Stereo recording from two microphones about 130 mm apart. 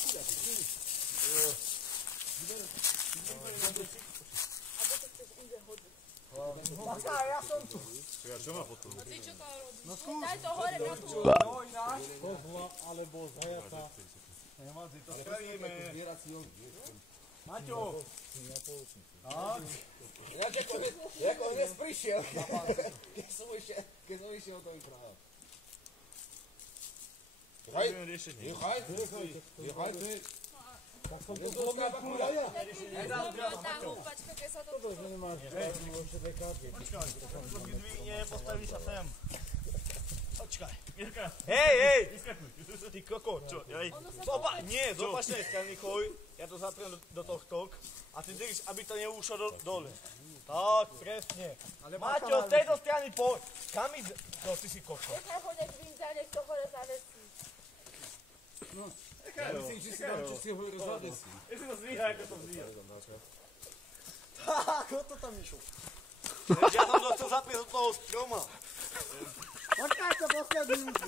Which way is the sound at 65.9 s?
5° left (ahead or behind).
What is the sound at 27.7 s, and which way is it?
Speech, 60° left (ahead or behind).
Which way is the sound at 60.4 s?
60° left (ahead or behind).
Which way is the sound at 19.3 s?
10° left (ahead or behind).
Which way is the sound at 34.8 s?
55° left (ahead or behind).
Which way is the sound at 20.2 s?
60° left (ahead or behind).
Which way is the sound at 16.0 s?
55° left (ahead or behind).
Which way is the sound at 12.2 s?
50° left (ahead or behind).